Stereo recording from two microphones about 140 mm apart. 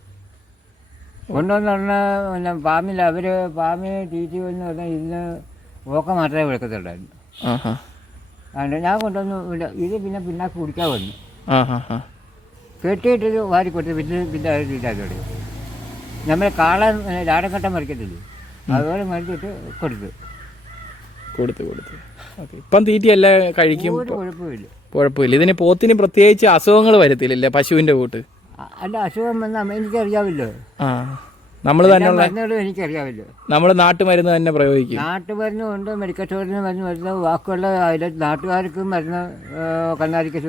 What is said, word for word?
കൊണ്ടുവന്ന് പറഞ്ഞാൽ പിന്നെ ഫാമിൽ അവർ ഫാമിൽ തീറ്റി എന്ന് പറഞ്ഞാൽ ഇന്ന് ഓക്ക മാത്രമേ വിളക്കത്തുള്ളായിരുന്നു. അതുകൊണ്ട് ഞാൻ കൊണ്ടുവന്ന് ഇത് പിന്നെ പിന്നാക്ക് കുടിക്കാൻ വന്നു കെട്ടിയിട്ടത് വാരി കൊടുത്ത് പിന്നെ പിന്നെ അത് തീറ്റാക്കി കൊടുത്തു. നമ്മൾ കാളൻ ലാടക്കട്ടം മറിക്കത്തില്ലേ അതുപോലെ മറിച്ചിട്ട് കൊടുത്തു കൊടുത്തു കൊടുത്തു ഇപ്പം തീറ്റയല്ല കഴിക്കും. ഒരു കുഴപ്പമില്ല കുഴപ്പമില്ല. ഇതിന് പോത്തിന് പ്രത്യേകിച്ച് അസുഖങ്ങൾ വരത്തില്ലല്ലേ പശുവിൻ്റെ കൂട്ട്? അല്ല, അസുഖം വന്നാൽ എനിക്കറിയാമല്ലോ. ആ നമ്മൾ തന്നെ എനിക്കറിയാമല്ലോ. നമ്മൾ നാട്ടുമരുന്ന് തന്നെ പ്രയോഗിക്കും. നാട്ടുമരുന്ന് കൊണ്ട് മെഡിക്കൽ സ്റ്റോറിന് മരുന്ന് വരുന്ന വാക്കുള്ള അതിൽ നാട്ടുകാർക്കും മരുന്ന് കണ്ണാടിക്ക്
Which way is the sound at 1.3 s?
5° right (ahead or behind).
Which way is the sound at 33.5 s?
50° left (ahead or behind).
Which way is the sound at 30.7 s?
35° left (ahead or behind).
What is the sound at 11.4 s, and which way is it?
Speech, 45° left (ahead or behind).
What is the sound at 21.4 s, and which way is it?
Speech, 55° left (ahead or behind).